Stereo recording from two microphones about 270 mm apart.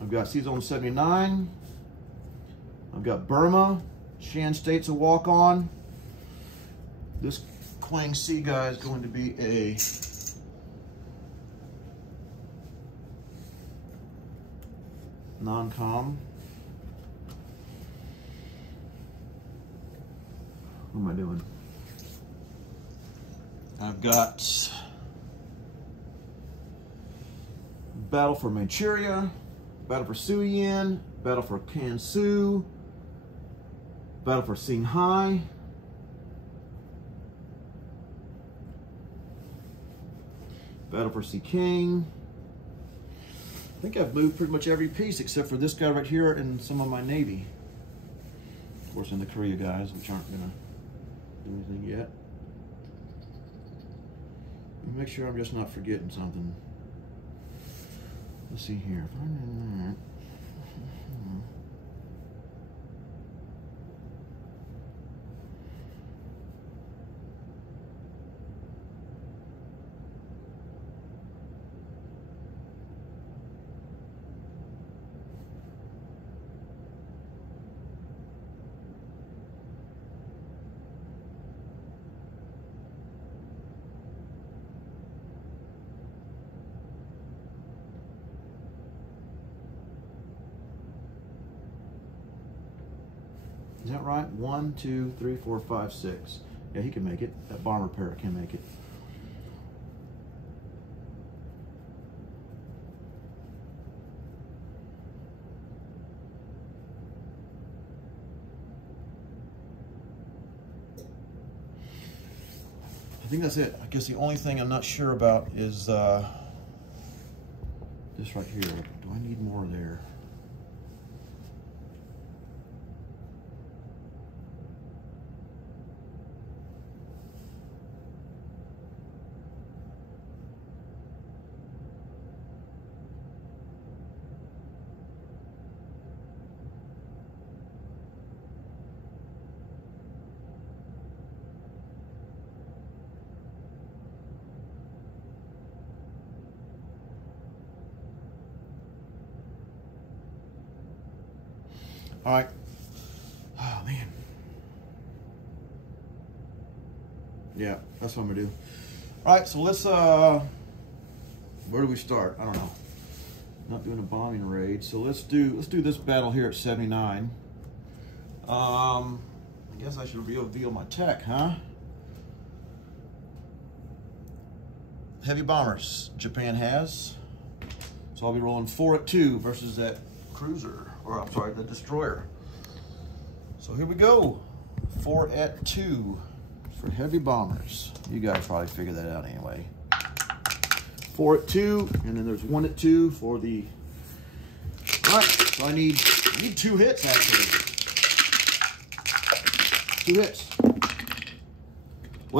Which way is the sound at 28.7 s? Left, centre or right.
Right.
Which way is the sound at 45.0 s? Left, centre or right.
Right.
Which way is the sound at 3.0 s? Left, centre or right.
Right.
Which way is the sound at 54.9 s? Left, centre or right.
Right.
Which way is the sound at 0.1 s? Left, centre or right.
Right.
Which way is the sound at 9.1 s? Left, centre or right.
Centre.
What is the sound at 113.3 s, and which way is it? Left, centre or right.
Speech, right.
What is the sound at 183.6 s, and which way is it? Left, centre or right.
A man's voice, right.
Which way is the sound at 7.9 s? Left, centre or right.
Centre.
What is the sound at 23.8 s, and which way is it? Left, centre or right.
Speech, left.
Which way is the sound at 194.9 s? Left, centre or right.
Centre.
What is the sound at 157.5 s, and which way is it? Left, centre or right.
A man's voice, right.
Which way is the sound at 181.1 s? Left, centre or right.
Centre.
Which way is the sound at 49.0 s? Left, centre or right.
Right.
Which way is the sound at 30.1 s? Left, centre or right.
Right.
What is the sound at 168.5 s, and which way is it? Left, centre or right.
A man's voice, right.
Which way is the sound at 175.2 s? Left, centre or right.
Centre.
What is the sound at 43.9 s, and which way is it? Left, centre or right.
Speech, right.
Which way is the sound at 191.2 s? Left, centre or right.
Centre.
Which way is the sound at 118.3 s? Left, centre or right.
Right.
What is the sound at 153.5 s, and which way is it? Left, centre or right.
Gasp, right.